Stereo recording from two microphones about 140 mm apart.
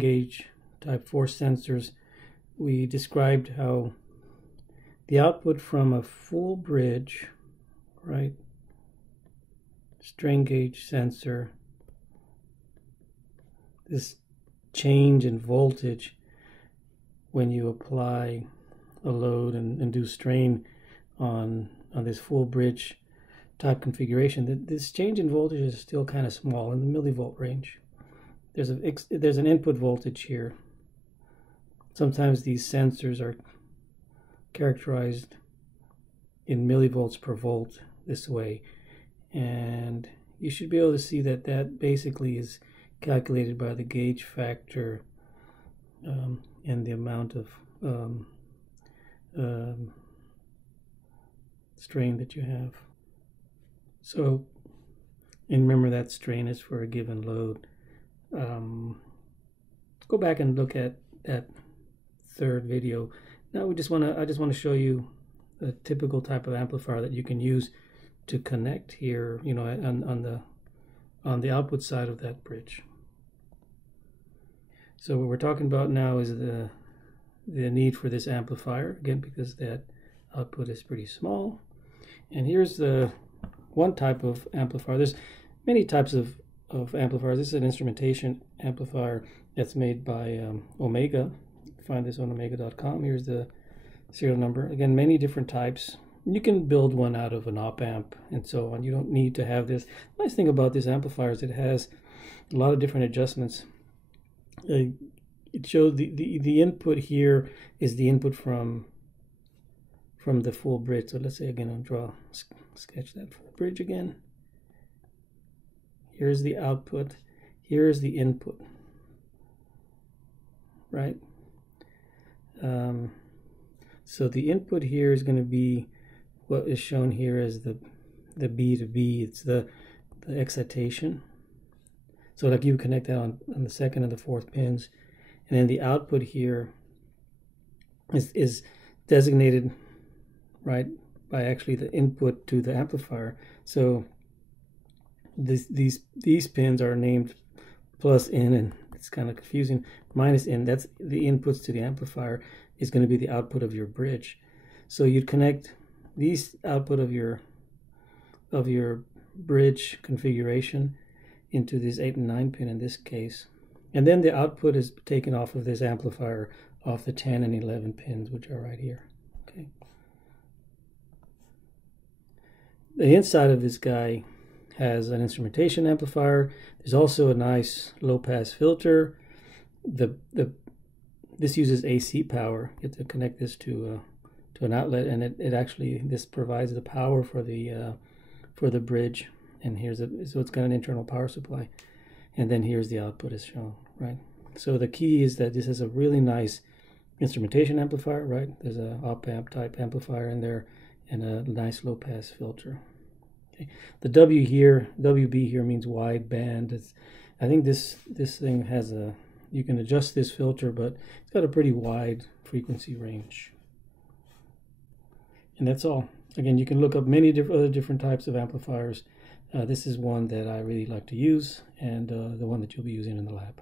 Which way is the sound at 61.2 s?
15° left (ahead or behind).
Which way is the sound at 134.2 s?
15° left (ahead or behind).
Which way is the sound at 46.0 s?
10° left (ahead or behind).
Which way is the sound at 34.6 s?
15° left (ahead or behind).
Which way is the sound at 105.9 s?
15° left (ahead or behind).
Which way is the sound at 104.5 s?
10° left (ahead or behind).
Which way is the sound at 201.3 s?
10° left (ahead or behind).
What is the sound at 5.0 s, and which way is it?
Speech, 10° left (ahead or behind).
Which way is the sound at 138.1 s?
10° left (ahead or behind).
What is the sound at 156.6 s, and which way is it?
Speech, 15° left (ahead or behind).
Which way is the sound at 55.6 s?
15° left (ahead or behind).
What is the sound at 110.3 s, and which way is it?
Speech, 15° left (ahead or behind).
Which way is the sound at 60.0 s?
15° left (ahead or behind).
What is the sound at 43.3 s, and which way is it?
Speech, 10° left (ahead or behind).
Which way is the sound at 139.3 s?
15° left (ahead or behind).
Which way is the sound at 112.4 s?
10° left (ahead or behind).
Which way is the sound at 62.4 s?
15° left (ahead or behind).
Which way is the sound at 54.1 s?
15° left (ahead or behind).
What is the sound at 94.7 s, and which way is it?
Speech, 10° left (ahead or behind).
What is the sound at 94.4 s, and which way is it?
Speech, 25° left (ahead or behind).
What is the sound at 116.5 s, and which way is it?
Speech, 10° left (ahead or behind).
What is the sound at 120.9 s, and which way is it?
Speech, 10° left (ahead or behind).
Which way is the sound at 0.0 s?
10° left (ahead or behind).